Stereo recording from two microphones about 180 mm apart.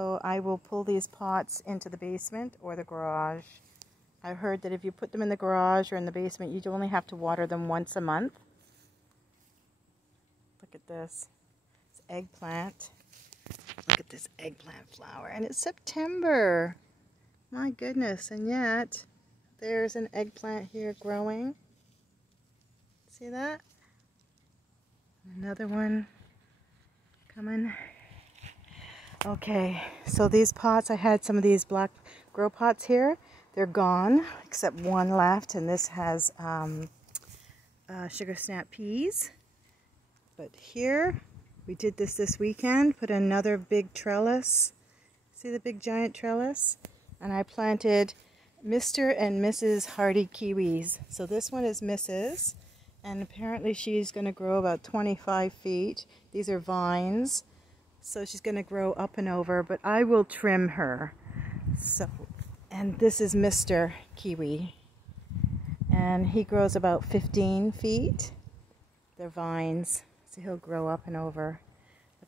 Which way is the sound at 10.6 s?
Centre (ahead or behind).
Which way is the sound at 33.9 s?
10° left (ahead or behind).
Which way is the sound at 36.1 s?
25° left (ahead or behind).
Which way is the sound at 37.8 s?
5° right (ahead or behind).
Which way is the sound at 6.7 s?
5° left (ahead or behind).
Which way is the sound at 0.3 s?
10° left (ahead or behind).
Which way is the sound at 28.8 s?
Centre (ahead or behind).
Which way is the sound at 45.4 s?
5° right (ahead or behind).